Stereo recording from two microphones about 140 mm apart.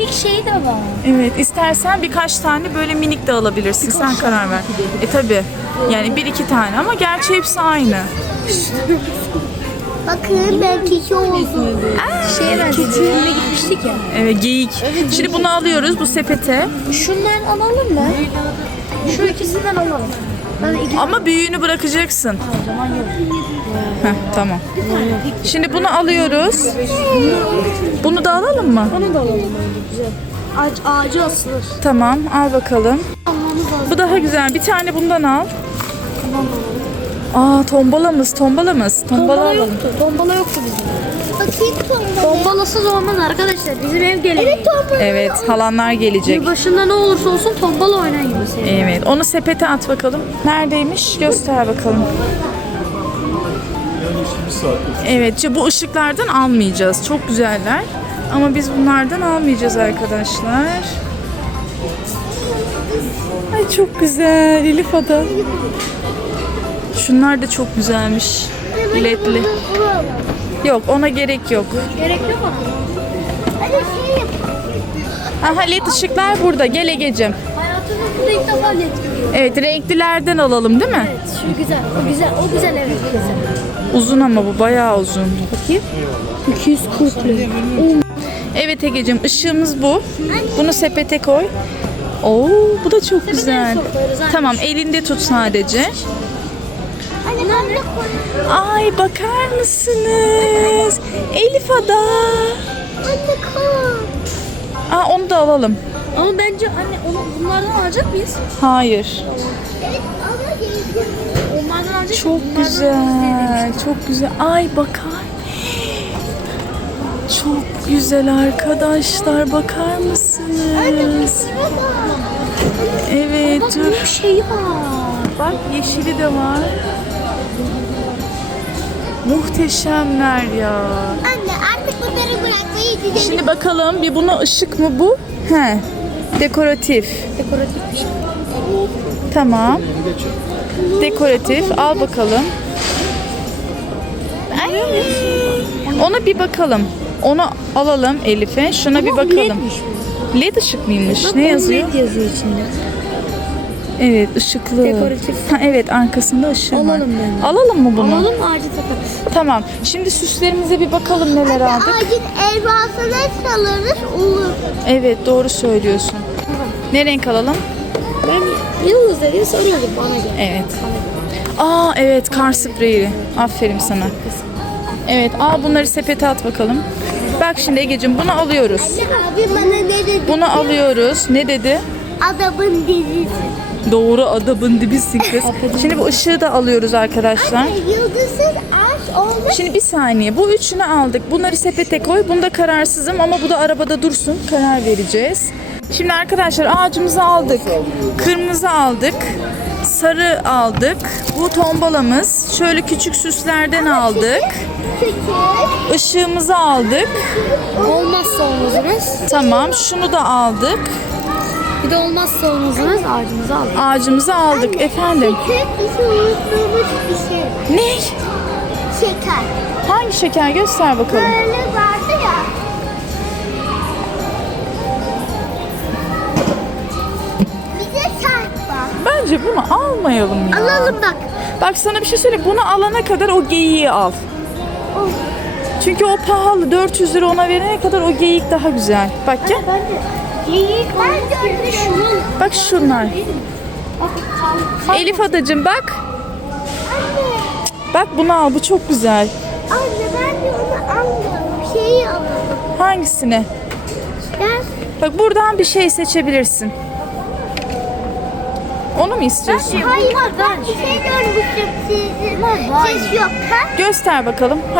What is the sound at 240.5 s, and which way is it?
A child's voice, 50° right (ahead or behind).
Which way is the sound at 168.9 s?
65° left (ahead or behind).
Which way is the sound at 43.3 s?
5° left (ahead or behind).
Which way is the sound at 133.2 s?
25° right (ahead or behind).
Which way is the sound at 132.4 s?
55° right (ahead or behind).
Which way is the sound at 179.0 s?
65° left (ahead or behind).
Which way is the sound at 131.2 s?
35° right (ahead or behind).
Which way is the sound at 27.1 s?
15° right (ahead or behind).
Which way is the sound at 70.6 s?
Centre (ahead or behind).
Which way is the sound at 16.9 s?
70° left (ahead or behind).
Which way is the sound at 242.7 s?
10° right (ahead or behind).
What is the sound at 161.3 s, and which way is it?
A child's voice, 55° left (ahead or behind).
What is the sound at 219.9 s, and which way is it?
Speech, 10° left (ahead or behind).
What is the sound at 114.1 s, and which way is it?
A woman's voice, 10° right (ahead or behind).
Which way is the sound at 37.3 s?
15° right (ahead or behind).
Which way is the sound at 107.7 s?
90° right.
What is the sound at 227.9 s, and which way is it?
Children playing, 20° right (ahead or behind).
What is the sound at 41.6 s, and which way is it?
A child's voice, 55° right (ahead or behind).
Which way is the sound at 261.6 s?
10° right (ahead or behind).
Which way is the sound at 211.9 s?
90° right.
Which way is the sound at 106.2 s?
75° left (ahead or behind).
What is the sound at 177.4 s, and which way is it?
A woman's voice, 15° right (ahead or behind).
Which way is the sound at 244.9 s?
5° right (ahead or behind).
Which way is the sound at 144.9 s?
10° right (ahead or behind).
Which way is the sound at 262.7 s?
Centre (ahead or behind).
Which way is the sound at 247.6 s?
10° right (ahead or behind).